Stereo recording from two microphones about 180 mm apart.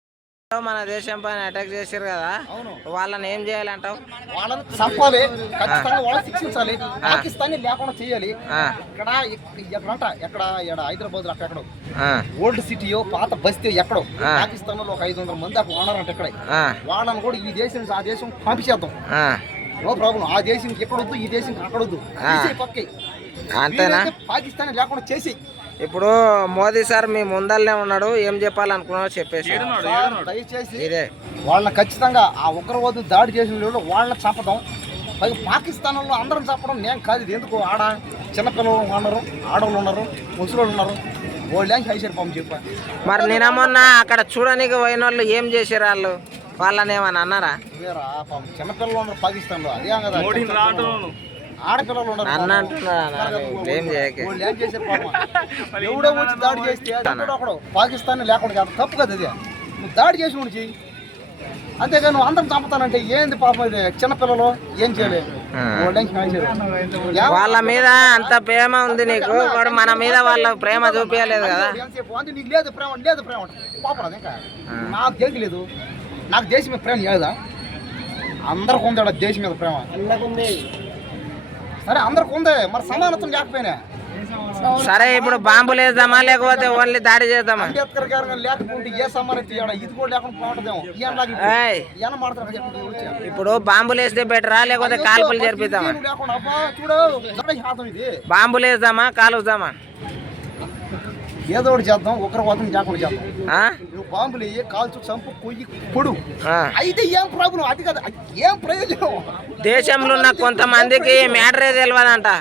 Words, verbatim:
మన దేశం పైన అటాక్ చేశారు కదా, వాళ్ళని ఏం చేయాలంటావు? వాళ్ళని చంపాలి, ఖచ్చితంగా వాళ్ళని శిక్షించాలి, పాకిస్తాన్ లేకుండా చేయాలి. ఇక్కడ ఎక్కడంట ఎక్కడ హైదరాబాద్ లో అక్కడ ఓల్డ్ సిటీయో పాత బస్తీ ఎక్కడో పాకిస్తాన్ లో ఒక ఐదు వందల మంది అక్కడ ఉన్నారంట. ఇక్కడ వాళ్ళని కూడా ఈ దేశం ఆ దేశం పంపించేద్దాం, నో ప్రాబ్లం. ఆ దేశంకి ఎక్కడొద్దు, ఈ దేశంకి అక్కడొద్దు, పక్కే అంతేనా? పాకిస్తాన్ లేకుండా చేసి ఇప్పుడు మోదీ సార్ మీ ముందరనే ఉన్నాడు, ఏం చెప్పాలనుకున్నారో చెప్పేసి దయచేసి ఇదే వాళ్ళని ఖచ్చితంగా ఆ ఉగ్రవాదులు దాడి చేసిన వాళ్ళని చంపడం. పైగా పాకిస్తాన్ లో అందరం చంపడం నేను కాదు. ఇది ఎందుకు? ఆడ చిన్నపిల్లలు ఉన్నారు, ఆడవాళ్ళు ఉన్నారు, ముసలోళ్ళు ఉన్నారు, వాళ్ళు హైసర్ పంపి చెప్పారు. మరి నిన్న మొన్న అక్కడ చూడడానికి పోయిన వాళ్ళు ఏం చేశారు? వాళ్ళు వాళ్ళని ఏమని అన్నారా? చిన్నపిల్లలు ఉన్నారు పాకిస్తాన్ లో, అదే కదా ఆడపిల్లలు ఉన్నారు అన్న అంటున్నారు. ఏం చేశారు పాపం? ఎవడో వచ్చి దాడి చేస్తే అక్కడ పాకిస్తాన్ లేకుండా తప్పు కదా అది. నువ్వు దాడి చేసి ఉండి చెయ్యి, అంతేగా నువ్వు అందరం చంపుతానంటే ఏంది పాపం? ఇది చిన్నపిల్లలు ఏం చేయలేదు. వాళ్ళ మీద అంత ప్రేమ ఉంది నీకు, మన మీద వాళ్ళ ప్రేమ చూపించలేదు కదా. నీకు లేదు ప్రేమ, లేదు ప్రేమ పాపం. ఇంకా నాకు దేనికి లేదు, నాకు దేశం మీద ప్రేమ లేదా? అందరికి ఉంది దేశం మీద ప్రేమ. సరే అందరికి ఉంది, మరి సమానత్వం లేకపోయినా సరే. ఇప్పుడు బాంబులు వేద్దామా లేకపోతే ఓన్లీ దాడి చేద్దామా? అంబేద్కర్ గారు లేకపోతే ఏ సమానత్వం ఇది కూడా లేకుండా పోవటదేమో. ఇప్పుడు బాంబులు వేస్తే బెటరా లేకపోతే కాల్పులు జరిపిద్దామా? బాంబులు వేద్దామా కాలుద్దామా? ఏదో ఒకటి చేద్దాం, ఉగ్రవాదం లేకుండా చేద్దాం. నువ్వు బాంబులు వేయి, కాల్చు, చంపు, కొయ్యి, పొడు, అయితే ఏం ప్రాబ్లం? అది కదా, ఏం ప్రయోజనం? దేశంలో ఉన్న కొంతమందికి మ్యాటరే తెలియదంట.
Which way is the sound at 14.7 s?
30° left (ahead or behind).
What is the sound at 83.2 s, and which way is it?
Speech, 25° left (ahead or behind).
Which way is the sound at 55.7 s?
25° left (ahead or behind).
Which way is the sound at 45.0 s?
5° left (ahead or behind).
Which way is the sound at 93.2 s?
15° left (ahead or behind).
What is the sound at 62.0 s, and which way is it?
Speech, 25° left (ahead or behind).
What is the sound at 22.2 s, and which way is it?
Speech, centre (ahead or behind).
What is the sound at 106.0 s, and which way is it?
Speech, 10° left (ahead or behind).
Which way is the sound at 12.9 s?
30° left (ahead or behind).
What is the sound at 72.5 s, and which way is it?
Speech, 25° left (ahead or behind).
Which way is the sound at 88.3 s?
30° left (ahead or behind).